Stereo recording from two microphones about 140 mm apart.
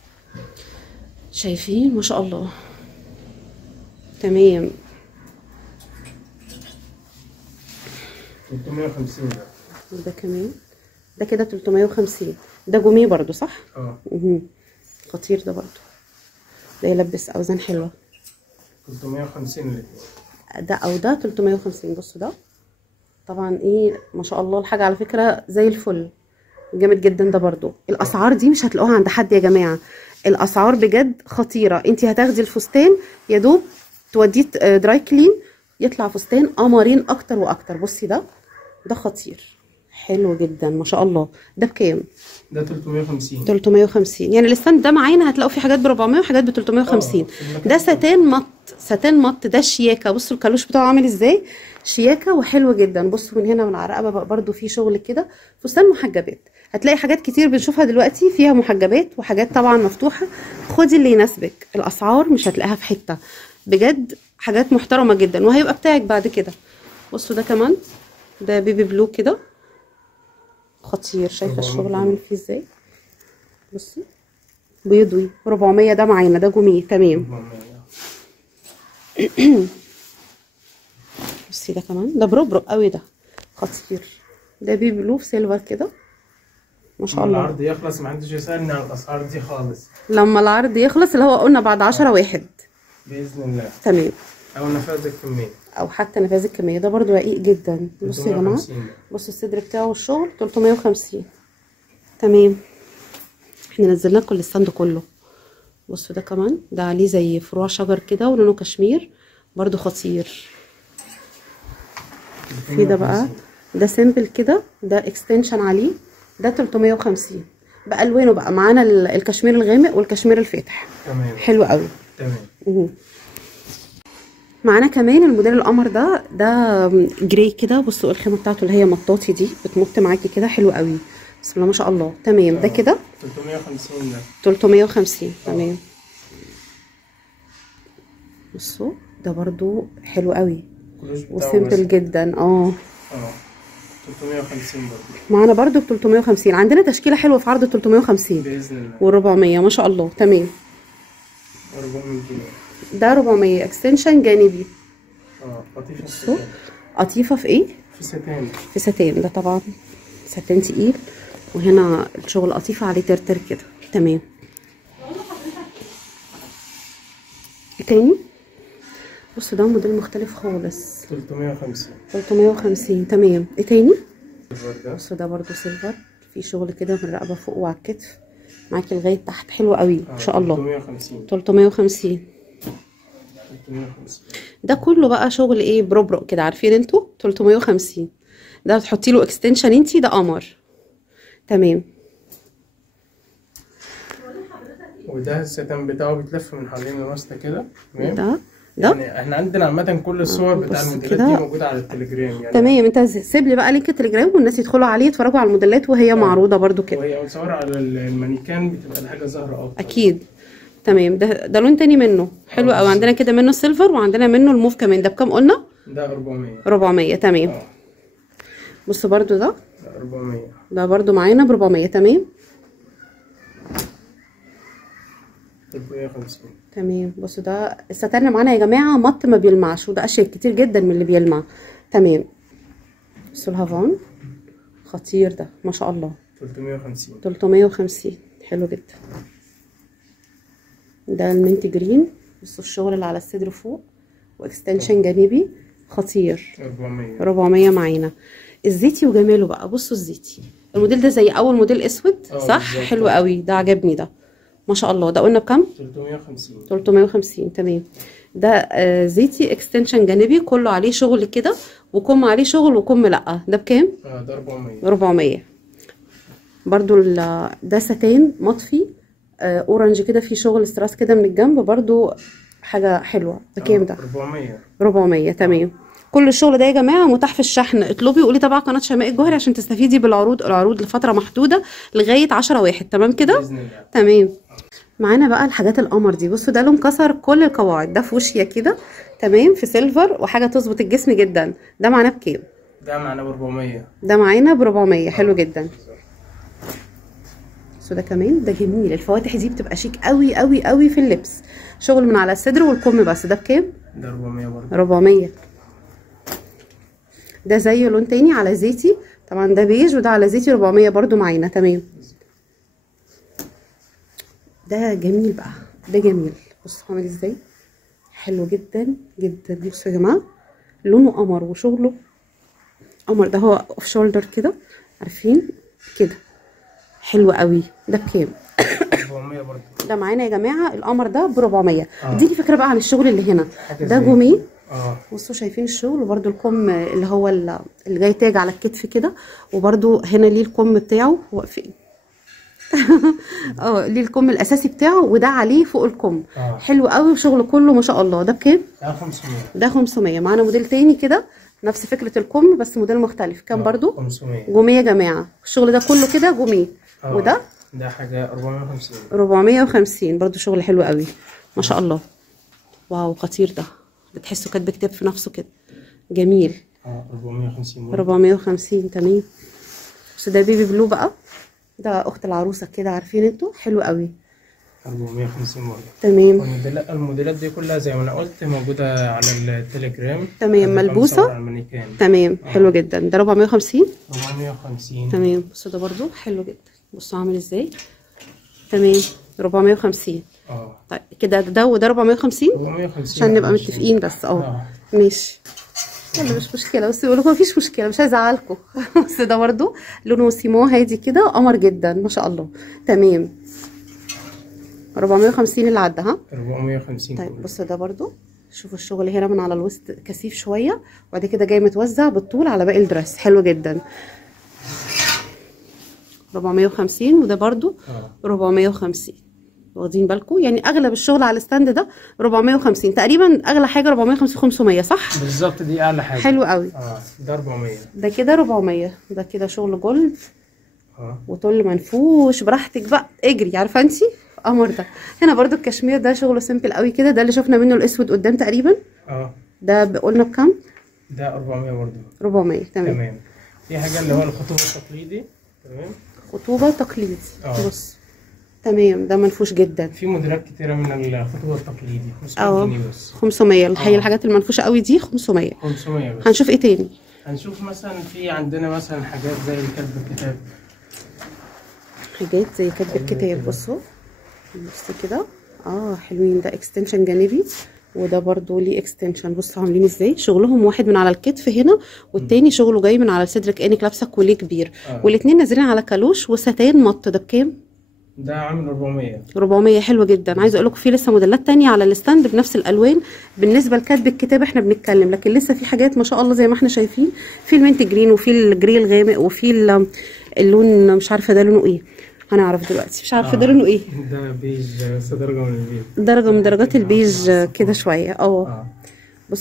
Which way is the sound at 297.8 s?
5° right (ahead or behind).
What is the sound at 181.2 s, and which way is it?
Speech, 5° right (ahead or behind).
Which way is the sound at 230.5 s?
15° right (ahead or behind).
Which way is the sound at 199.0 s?
50° left (ahead or behind).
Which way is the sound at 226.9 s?
30° right (ahead or behind).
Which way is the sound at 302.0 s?
20° right (ahead or behind).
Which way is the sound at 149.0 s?
30° right (ahead or behind).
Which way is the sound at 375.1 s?
40° right (ahead or behind).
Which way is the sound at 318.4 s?
25° right (ahead or behind).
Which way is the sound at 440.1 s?
25° right (ahead or behind).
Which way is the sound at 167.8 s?
15° left (ahead or behind).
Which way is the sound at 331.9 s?
35° right (ahead or behind).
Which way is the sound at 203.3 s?
30° right (ahead or behind).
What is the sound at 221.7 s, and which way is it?
Speech, 20° right (ahead or behind).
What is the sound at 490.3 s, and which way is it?
Speech, 30° right (ahead or behind).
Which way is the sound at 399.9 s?
15° right (ahead or behind).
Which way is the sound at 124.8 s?
30° right (ahead or behind).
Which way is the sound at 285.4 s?
30° right (ahead or behind).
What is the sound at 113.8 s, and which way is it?
Speech, 15° right (ahead or behind).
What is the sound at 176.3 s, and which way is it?
Speech, 25° right (ahead or behind).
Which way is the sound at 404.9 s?
20° right (ahead or behind).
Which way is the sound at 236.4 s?
10° left (ahead or behind).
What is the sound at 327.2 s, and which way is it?
Speech, 35° right (ahead or behind).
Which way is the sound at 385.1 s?
5° left (ahead or behind).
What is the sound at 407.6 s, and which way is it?
Speech, 10° right (ahead or behind).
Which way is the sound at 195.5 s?
35° left (ahead or behind).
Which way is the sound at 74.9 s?
25° right (ahead or behind).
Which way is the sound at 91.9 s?
15° right (ahead or behind).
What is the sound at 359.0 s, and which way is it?
Speech, 10° right (ahead or behind).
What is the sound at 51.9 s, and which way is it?
Speech, 10° right (ahead or behind).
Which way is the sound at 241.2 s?
20° right (ahead or behind).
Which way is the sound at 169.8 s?
30° right (ahead or behind).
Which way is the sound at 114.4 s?
35° right (ahead or behind).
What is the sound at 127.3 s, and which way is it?
Speech, 50° right (ahead or behind).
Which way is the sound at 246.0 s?
10° right (ahead or behind).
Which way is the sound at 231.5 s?
20° right (ahead or behind).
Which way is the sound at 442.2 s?
20° right (ahead or behind).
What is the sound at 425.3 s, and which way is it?
Speech, 5° right (ahead or behind).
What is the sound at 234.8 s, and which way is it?
Speech, 35° right (ahead or behind).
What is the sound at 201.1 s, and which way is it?
A woman's voice, 20° right (ahead or behind).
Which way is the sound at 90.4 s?
30° right (ahead or behind).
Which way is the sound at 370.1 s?
35° right (ahead or behind).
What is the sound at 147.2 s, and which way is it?
Speech, 15° right (ahead or behind).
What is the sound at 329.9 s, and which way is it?
Speech, 25° right (ahead or behind).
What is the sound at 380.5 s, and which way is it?
Speech, 25° right (ahead or behind).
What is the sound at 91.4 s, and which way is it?
Speech, 25° right (ahead or behind).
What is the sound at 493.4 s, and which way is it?
A woman's voice, 45° right (ahead or behind).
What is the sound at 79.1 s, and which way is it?
Owl, 5° left (ahead or behind).